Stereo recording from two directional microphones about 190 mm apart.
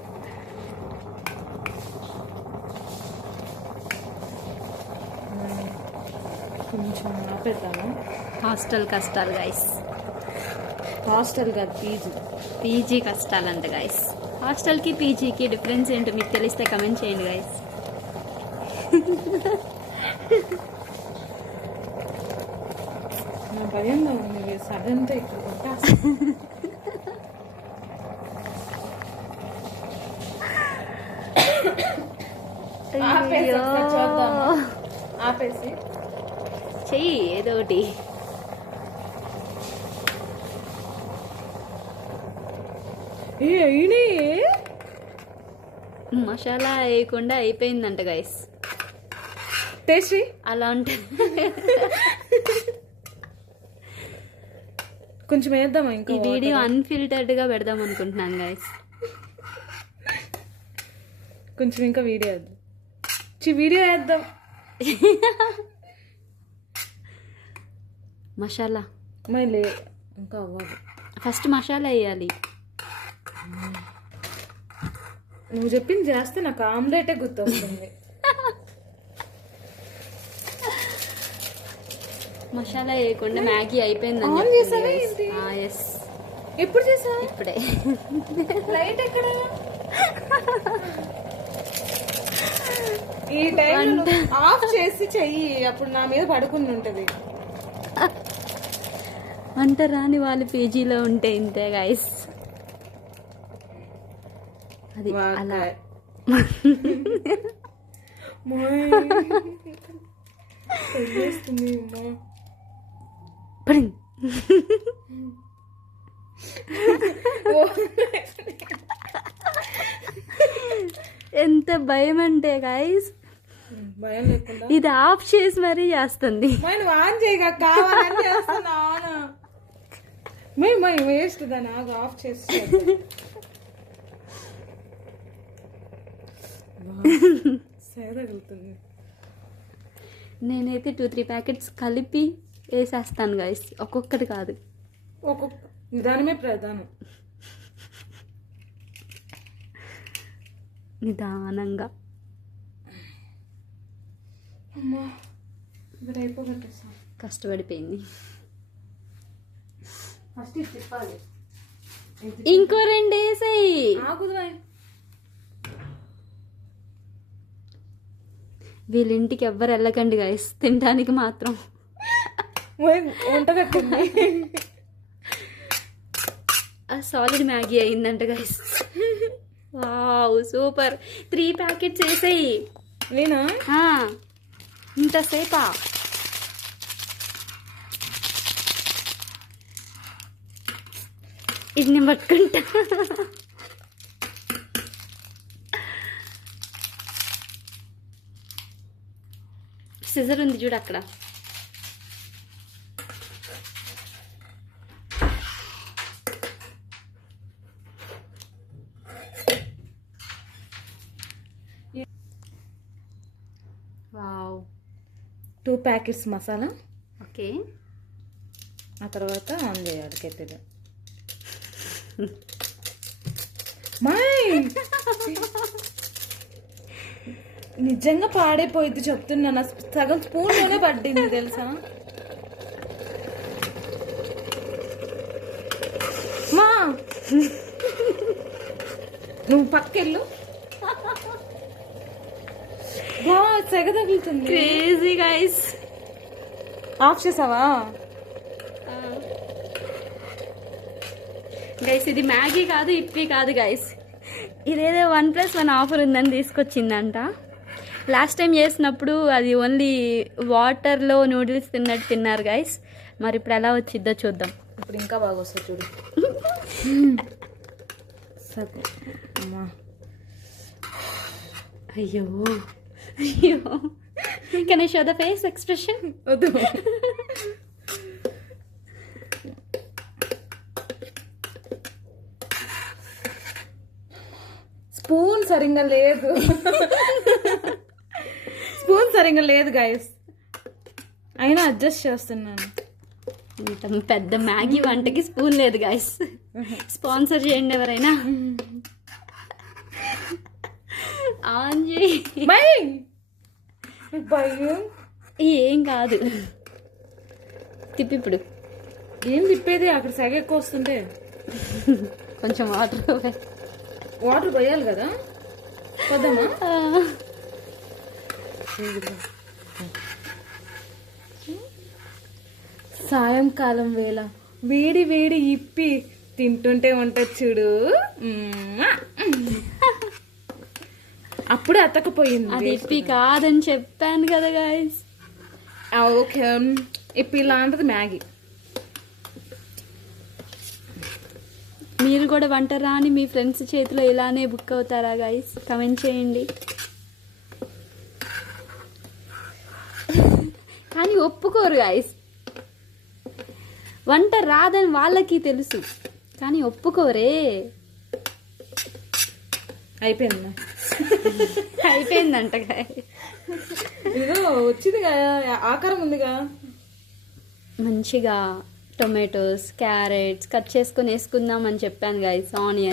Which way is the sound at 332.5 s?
30° left (ahead or behind).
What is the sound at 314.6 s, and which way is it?
A woman's voice, 40° right (ahead or behind).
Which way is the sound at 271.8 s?
35° left (ahead or behind).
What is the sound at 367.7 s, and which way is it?
Speech, 30° left (ahead or behind).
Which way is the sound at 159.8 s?
15° left (ahead or behind).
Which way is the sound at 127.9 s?
15° left (ahead or behind).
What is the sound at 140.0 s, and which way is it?
A woman's voice, 20° left (ahead or behind).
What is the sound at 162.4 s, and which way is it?
A woman's voice, 20° left (ahead or behind).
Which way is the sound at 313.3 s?
15° right (ahead or behind).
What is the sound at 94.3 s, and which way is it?
A woman's voice, 35° right (ahead or behind).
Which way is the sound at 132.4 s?
25° left (ahead or behind).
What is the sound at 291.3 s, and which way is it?
A woman's voice, 30° right (ahead or behind).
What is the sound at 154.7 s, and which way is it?
Speech, 40° right (ahead or behind).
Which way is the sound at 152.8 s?
60° right (ahead or behind).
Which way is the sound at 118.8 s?
30° left (ahead or behind).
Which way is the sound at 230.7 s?
45° right (ahead or behind).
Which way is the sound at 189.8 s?
50° right (ahead or behind).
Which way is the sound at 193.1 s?
25° right (ahead or behind).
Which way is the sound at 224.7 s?
45° left (ahead or behind).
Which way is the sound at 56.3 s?
40° left (ahead or behind).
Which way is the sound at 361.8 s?
40° left (ahead or behind).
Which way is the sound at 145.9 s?
60° right (ahead or behind).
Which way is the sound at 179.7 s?
40° left (ahead or behind).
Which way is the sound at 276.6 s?
30° left (ahead or behind).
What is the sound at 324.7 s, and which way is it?
A woman's voice, 35° right (ahead or behind).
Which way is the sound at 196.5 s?
20° right (ahead or behind).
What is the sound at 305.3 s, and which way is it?
A woman's voice, 35° left (ahead or behind).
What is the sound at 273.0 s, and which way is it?
A woman's voice, 35° left (ahead or behind).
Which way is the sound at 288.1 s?
40° right (ahead or behind).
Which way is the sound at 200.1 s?
25° left (ahead or behind).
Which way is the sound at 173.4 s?
60° right (ahead or behind).